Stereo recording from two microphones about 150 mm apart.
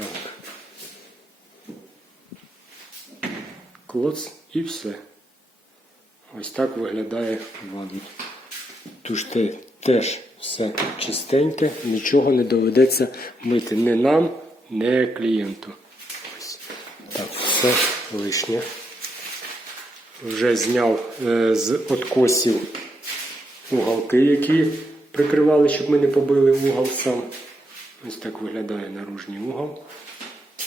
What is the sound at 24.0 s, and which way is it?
Speech, 15° left (ahead or behind).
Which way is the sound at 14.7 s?
5° right (ahead or behind).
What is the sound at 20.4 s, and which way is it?
Speech, centre (ahead or behind).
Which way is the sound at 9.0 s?
50° left (ahead or behind).